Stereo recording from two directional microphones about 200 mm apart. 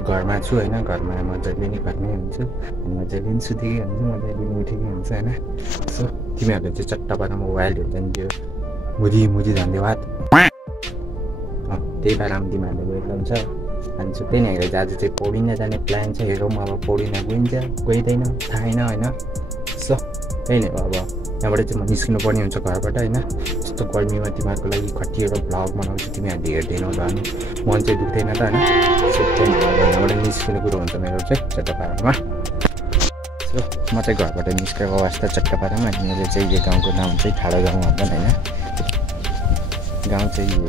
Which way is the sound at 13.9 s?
15° right (ahead or behind).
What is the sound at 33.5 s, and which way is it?
Speech, 5° right (ahead or behind).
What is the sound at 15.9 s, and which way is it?
Music, 20° right (ahead or behind).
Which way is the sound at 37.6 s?
5° right (ahead or behind).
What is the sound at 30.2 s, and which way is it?
Speech, 10° right (ahead or behind).